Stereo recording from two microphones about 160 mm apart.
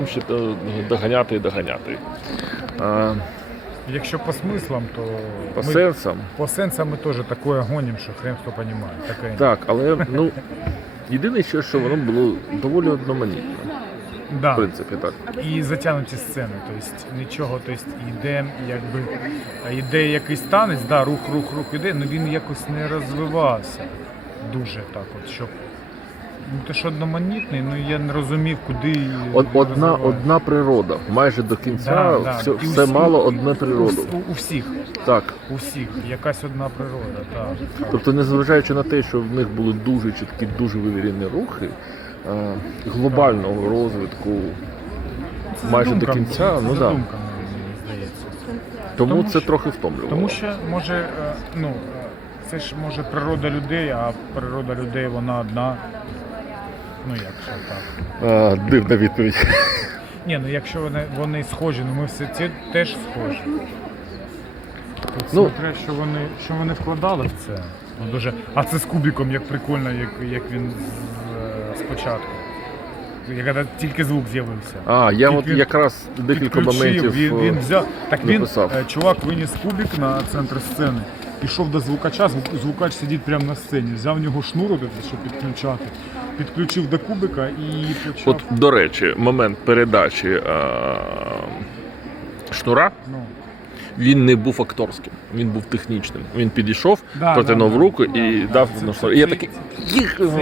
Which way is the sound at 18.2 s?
Centre (ahead or behind).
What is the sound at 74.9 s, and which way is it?
Speech, 25° right (ahead or behind).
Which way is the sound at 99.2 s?
25° right (ahead or behind).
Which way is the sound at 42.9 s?
20° right (ahead or behind).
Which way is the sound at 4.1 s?
10° left (ahead or behind).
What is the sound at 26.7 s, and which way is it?
Speech, 5° left (ahead or behind).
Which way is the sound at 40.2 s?
25° right (ahead or behind).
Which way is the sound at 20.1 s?
Centre (ahead or behind).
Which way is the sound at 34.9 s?
20° right (ahead or behind).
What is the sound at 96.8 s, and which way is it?
Speech, 10° right (ahead or behind).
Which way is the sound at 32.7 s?
15° right (ahead or behind).